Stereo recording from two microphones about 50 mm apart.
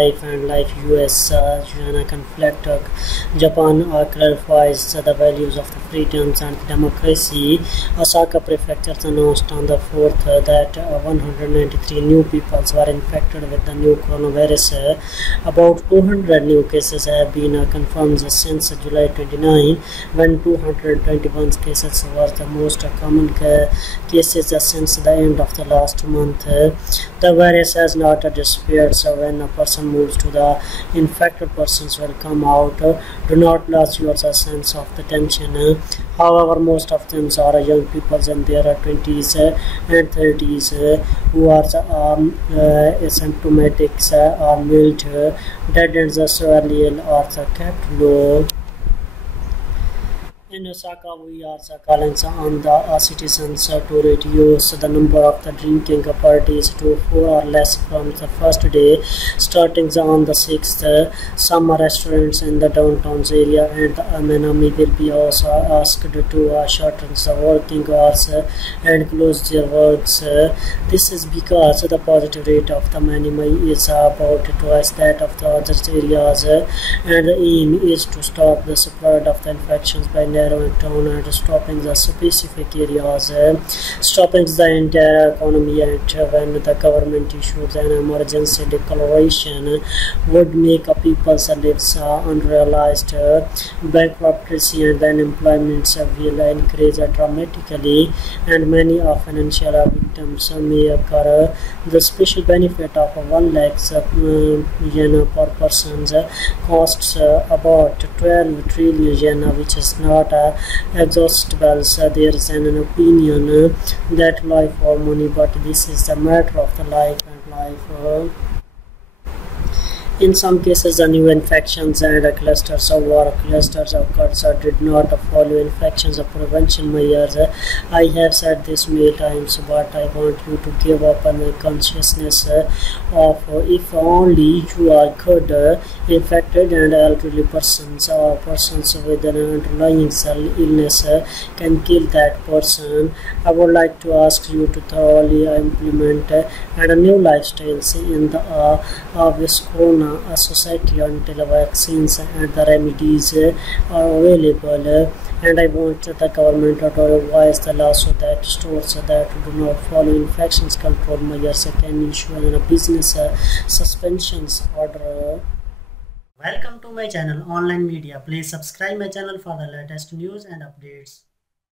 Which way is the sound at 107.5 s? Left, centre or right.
Centre.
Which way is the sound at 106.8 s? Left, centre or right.
Centre.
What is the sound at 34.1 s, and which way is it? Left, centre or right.
Speech, left.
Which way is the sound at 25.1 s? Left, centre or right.
Centre.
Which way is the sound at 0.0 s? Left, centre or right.
Centre.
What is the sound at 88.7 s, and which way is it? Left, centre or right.
Speech, left.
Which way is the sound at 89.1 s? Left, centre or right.
Centre.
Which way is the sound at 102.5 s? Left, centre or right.
Left.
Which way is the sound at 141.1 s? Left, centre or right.
Centre.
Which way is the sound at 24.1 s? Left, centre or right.
Centre.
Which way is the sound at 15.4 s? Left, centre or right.
Centre.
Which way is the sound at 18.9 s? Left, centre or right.
Centre.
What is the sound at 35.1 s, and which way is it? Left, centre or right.
Speech, centre.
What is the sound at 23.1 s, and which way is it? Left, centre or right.
Speech, centre.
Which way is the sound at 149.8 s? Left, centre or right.
Centre.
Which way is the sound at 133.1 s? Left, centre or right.
Centre.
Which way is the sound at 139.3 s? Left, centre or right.
Centre.